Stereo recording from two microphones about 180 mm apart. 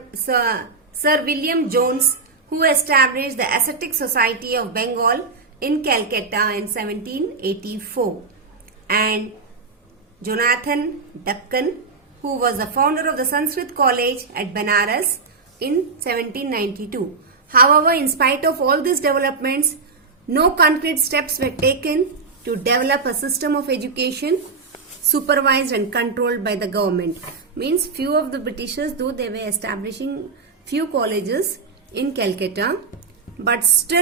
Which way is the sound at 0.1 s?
55° right (ahead or behind).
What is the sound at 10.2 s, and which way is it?
A woman's voice, 55° right (ahead or behind).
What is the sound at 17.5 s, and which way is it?
A woman's voice, 55° right (ahead or behind).